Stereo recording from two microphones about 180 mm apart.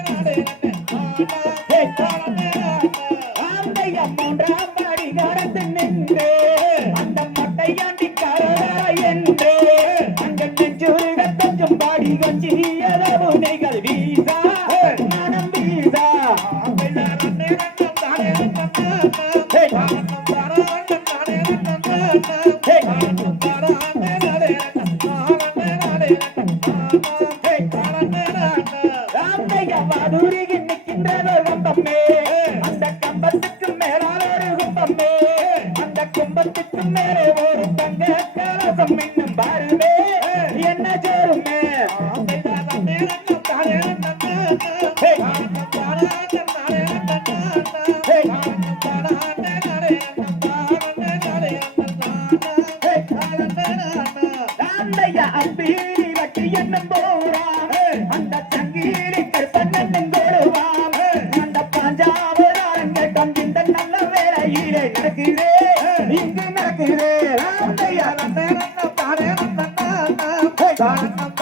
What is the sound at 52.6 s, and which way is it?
Music, 35° right (ahead or behind).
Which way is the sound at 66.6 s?
20° right (ahead or behind).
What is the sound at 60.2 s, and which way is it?
Music, 40° right (ahead or behind).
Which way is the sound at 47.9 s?
40° right (ahead or behind).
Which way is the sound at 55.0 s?
40° right (ahead or behind).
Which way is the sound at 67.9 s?
20° right (ahead or behind).